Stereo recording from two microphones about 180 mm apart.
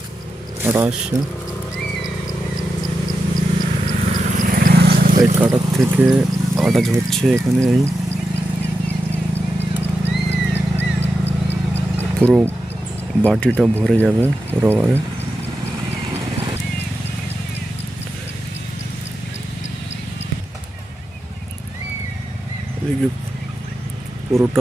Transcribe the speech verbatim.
আড়াইশো এই কাটার থেকে আটা ঝরছে এখানে। এই পুরো বাটিটা ভরে যাবে রবারে। এদিকে পুরোটা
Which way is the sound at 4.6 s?
60° right (ahead or behind).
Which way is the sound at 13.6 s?
Centre (ahead or behind).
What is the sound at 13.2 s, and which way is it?
Speech, 10° left (ahead or behind).